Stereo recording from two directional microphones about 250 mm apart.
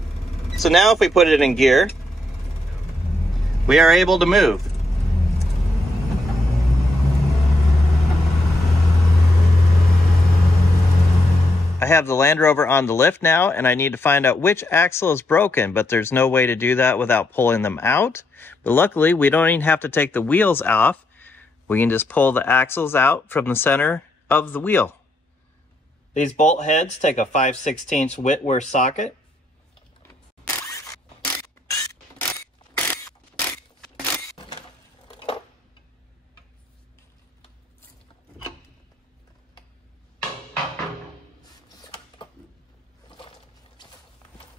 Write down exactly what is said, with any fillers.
So now if we put it in gear, we are able to move. I have the Land Rover on the lift now, and I need to find out which axle is broken, but there's no way to do that without pulling them out. But luckily, we don't even have to take the wheels off. We can just pull the axles out from the center of the wheel. These bolt heads take a five sixteenths Whitworth socket.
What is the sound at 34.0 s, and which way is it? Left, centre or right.
Single-lens reflex camera, centre.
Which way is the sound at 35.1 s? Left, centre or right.
Centre.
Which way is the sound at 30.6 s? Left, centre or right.
Centre.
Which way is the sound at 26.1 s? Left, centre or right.
Left.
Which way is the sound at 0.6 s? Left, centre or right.
Centre.